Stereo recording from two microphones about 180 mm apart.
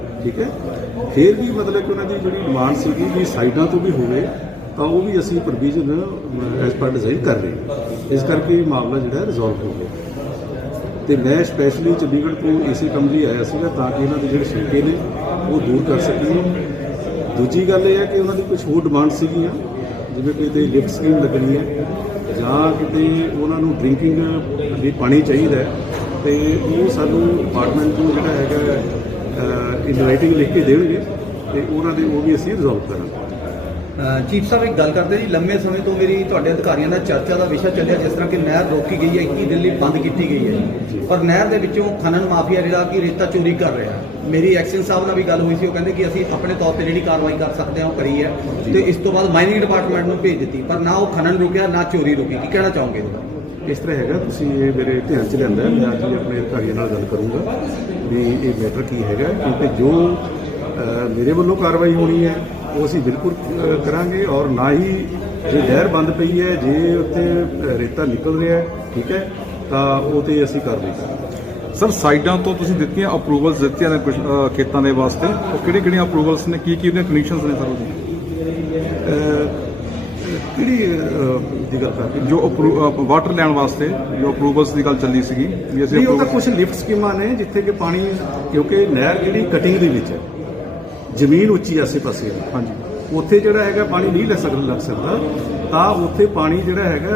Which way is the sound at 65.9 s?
15° right (ahead or behind).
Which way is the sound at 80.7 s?
15° right (ahead or behind).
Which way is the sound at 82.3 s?
10° right (ahead or behind).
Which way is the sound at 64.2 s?
15° right (ahead or behind).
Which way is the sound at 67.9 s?
15° right (ahead or behind).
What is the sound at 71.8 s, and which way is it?
A man's voice, 5° right (ahead or behind).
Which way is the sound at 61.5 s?
15° right (ahead or behind).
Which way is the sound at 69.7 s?
15° right (ahead or behind).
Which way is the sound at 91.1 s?
15° right (ahead or behind).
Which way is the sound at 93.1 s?
15° right (ahead or behind).